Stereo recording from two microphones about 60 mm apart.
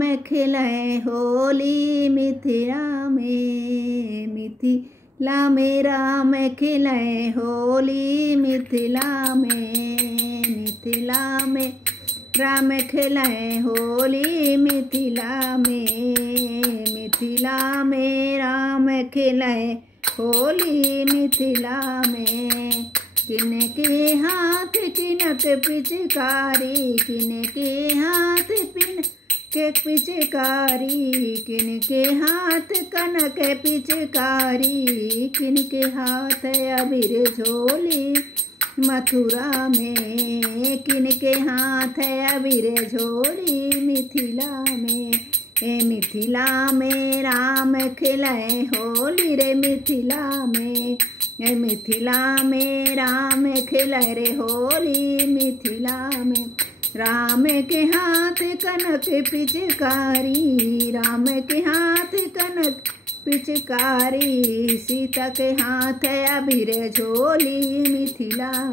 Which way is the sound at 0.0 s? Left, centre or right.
Right.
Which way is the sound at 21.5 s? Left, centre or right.
Centre.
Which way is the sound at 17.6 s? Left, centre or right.
Right.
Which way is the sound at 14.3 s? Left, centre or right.
Right.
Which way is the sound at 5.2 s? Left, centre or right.
Right.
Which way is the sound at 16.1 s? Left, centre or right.
Centre.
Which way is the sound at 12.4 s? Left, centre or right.
Right.